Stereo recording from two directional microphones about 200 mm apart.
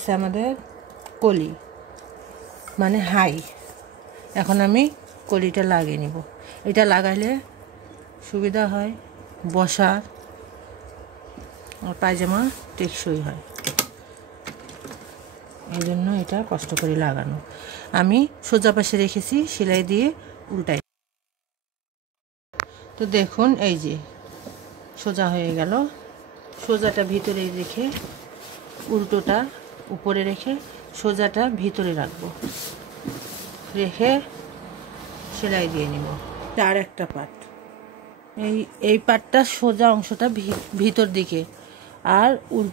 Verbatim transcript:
আমাদের কলি মানে হাই। এখন আমি কলিটা লাগিয়ে নিব। এটা লাগাইলে সুবিধা হয়, বসার আর পায়জামা টেকসই হয়, এই জন্য এটা কষ্ট করে লাগানো। আমি সোজা পাশে রেখেছি, সেলাই দিয়ে উল্টাই। তো দেখুন এই যে সোজা হয়ে গেল। সোজাটা ভিতরে রেখে উল্টোটা উপরে রেখে সোজাটা ভিতরে রাখবো, রেখে সেলাই দিয়ে নিব। আর একটা পার্ট, এই এই পার্টটা সোজা অংশটা ভিতর দিকে আর উল্টো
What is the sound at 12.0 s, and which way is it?
A woman's voice, 50° right (ahead or behind).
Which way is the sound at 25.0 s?
45° right (ahead or behind).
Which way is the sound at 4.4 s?
50° right (ahead or behind).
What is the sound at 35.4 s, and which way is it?
Speech, 40° right (ahead or behind).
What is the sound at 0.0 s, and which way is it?
Speech, 35° right (ahead or behind).